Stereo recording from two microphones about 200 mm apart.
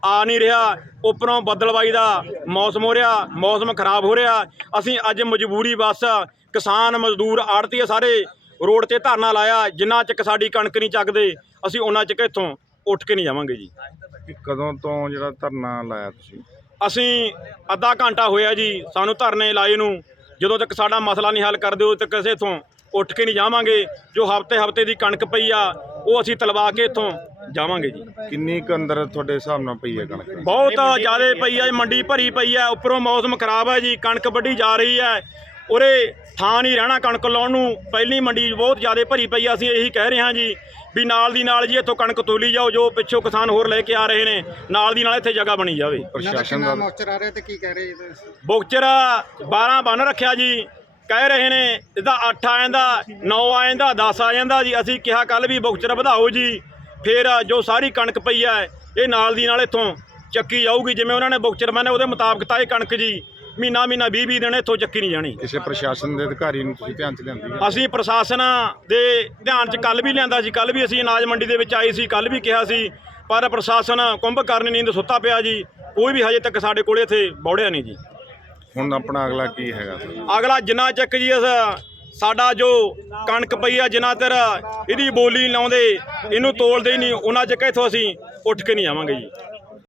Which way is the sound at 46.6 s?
55° left (ahead or behind).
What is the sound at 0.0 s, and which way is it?
Speech, centre (ahead or behind).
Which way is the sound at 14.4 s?
10° right (ahead or behind).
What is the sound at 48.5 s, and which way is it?
A man's voice, 5° left (ahead or behind).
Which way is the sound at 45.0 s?
Centre (ahead or behind).